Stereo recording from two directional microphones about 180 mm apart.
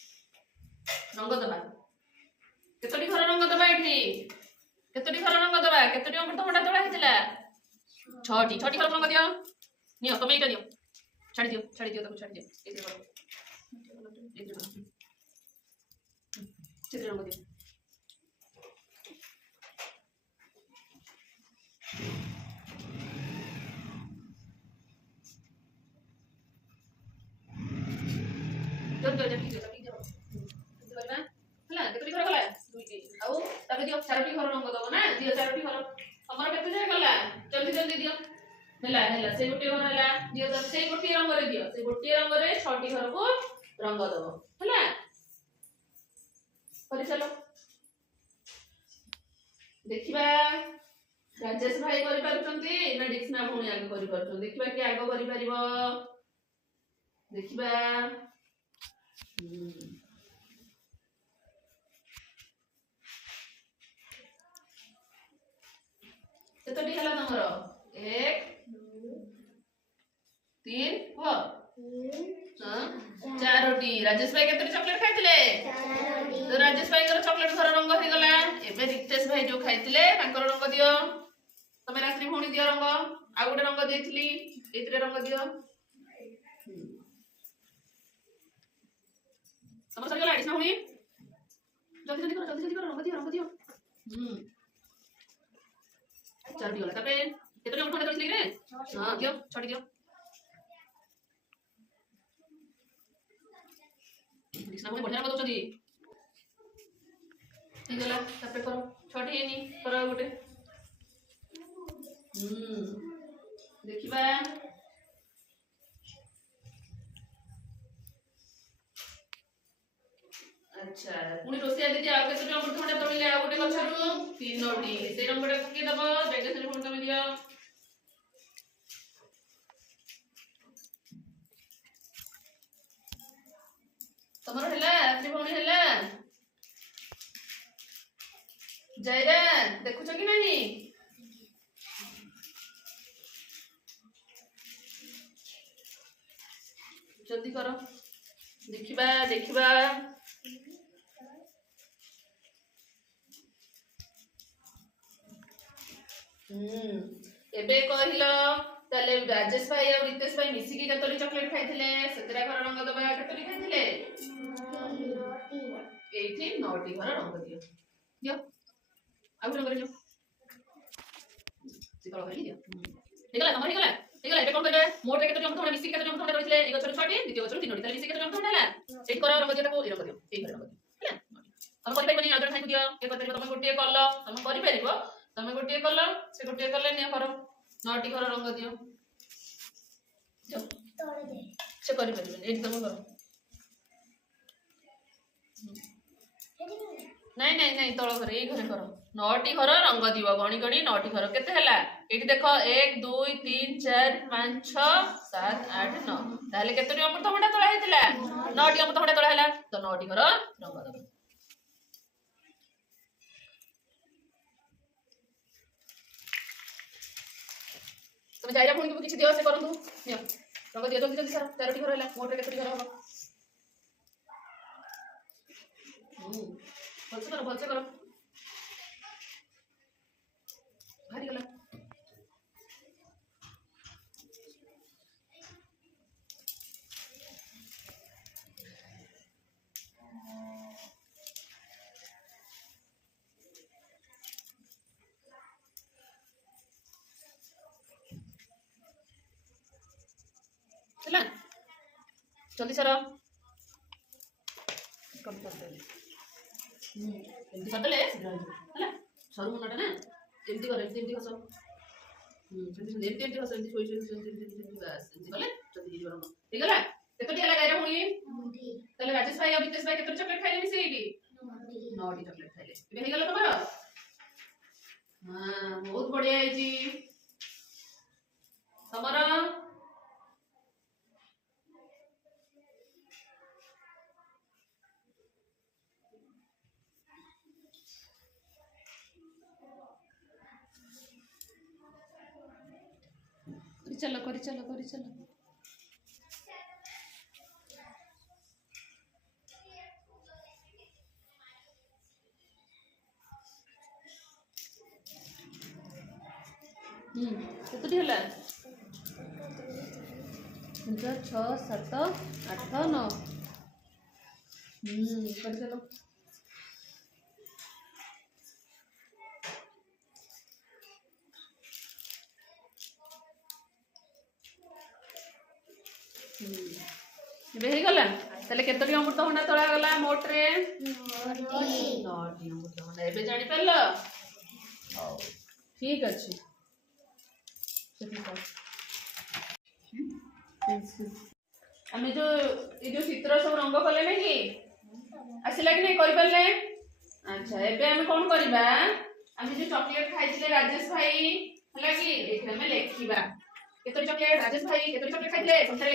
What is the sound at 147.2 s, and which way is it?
A woman's voice, centre (ahead or behind).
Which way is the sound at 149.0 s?
10° right (ahead or behind).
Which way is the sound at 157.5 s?
25° left (ahead or behind).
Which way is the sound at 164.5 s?
20° right (ahead or behind).